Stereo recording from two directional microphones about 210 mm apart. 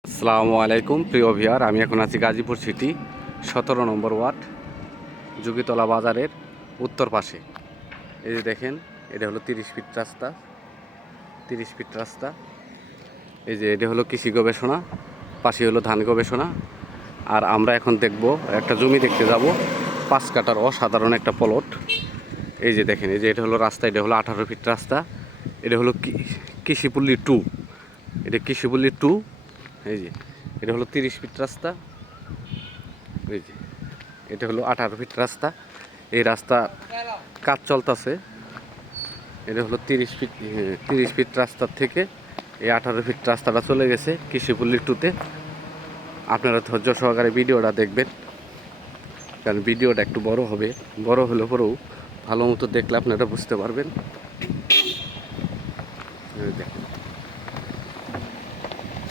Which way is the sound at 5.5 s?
5° right (ahead or behind).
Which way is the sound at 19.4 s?
35° right (ahead or behind).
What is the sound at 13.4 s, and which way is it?
Speech, 10° right (ahead or behind).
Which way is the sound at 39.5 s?
15° right (ahead or behind).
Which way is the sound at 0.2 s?
5° right (ahead or behind).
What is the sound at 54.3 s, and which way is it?
Vehicle, 15° left (ahead or behind).